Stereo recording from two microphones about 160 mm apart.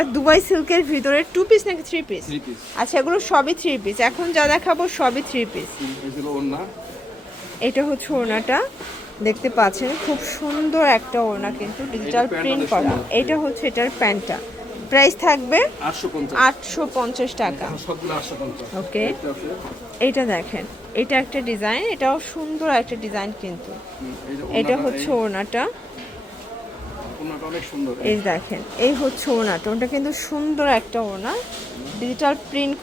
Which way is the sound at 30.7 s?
10° left (ahead or behind).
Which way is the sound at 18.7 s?
10° left (ahead or behind).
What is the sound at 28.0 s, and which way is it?
Speech, 10° left (ahead or behind).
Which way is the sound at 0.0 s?
15° left (ahead or behind).